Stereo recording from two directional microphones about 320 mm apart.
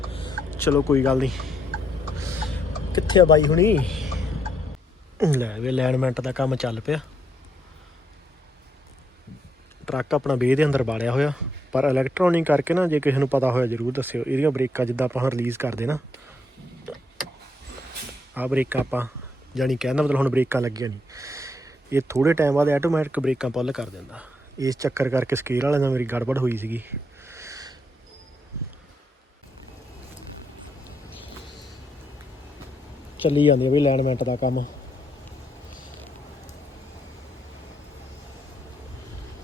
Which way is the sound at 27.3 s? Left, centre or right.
Centre.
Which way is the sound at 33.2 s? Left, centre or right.
Centre.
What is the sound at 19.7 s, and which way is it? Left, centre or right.
Speech, centre.